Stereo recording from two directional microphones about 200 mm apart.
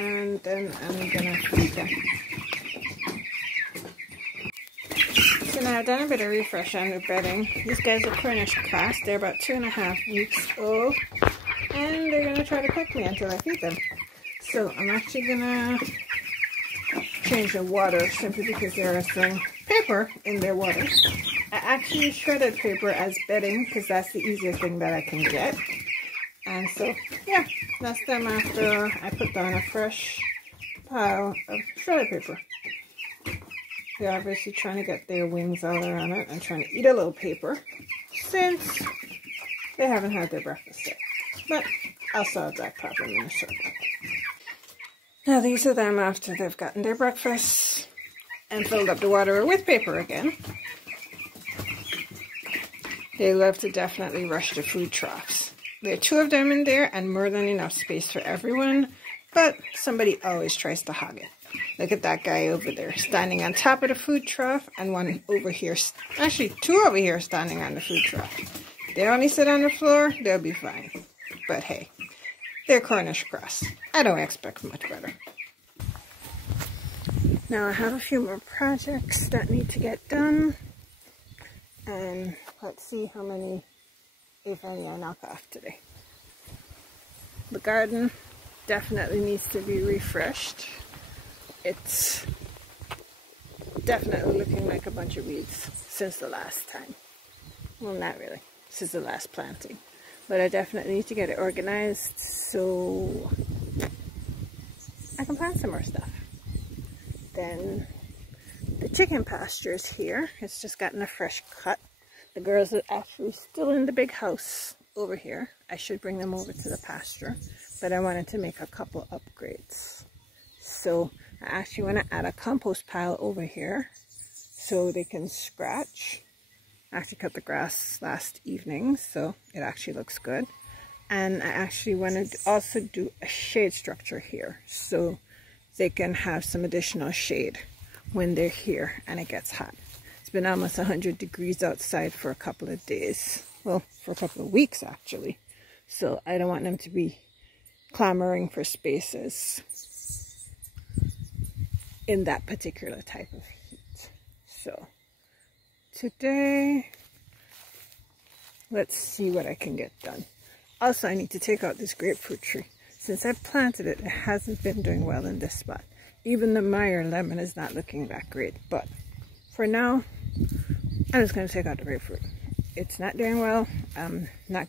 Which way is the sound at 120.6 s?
15° left (ahead or behind).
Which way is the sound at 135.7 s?
Centre (ahead or behind).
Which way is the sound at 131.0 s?
5° left (ahead or behind).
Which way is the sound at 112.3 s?
10° right (ahead or behind).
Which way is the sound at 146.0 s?
10° right (ahead or behind).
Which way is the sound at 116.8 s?
15° left (ahead or behind).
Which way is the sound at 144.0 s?
25° right (ahead or behind).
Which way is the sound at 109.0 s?
15° left (ahead or behind).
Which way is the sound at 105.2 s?
10° left (ahead or behind).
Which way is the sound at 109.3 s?
15° left (ahead or behind).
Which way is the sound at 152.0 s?
5° right (ahead or behind).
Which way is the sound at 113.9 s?
5° left (ahead or behind).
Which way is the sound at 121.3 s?
Centre (ahead or behind).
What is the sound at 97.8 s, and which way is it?
Speech, 10° left (ahead or behind).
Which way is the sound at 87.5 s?
Centre (ahead or behind).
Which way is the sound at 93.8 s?
Centre (ahead or behind).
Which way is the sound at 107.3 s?
15° left (ahead or behind).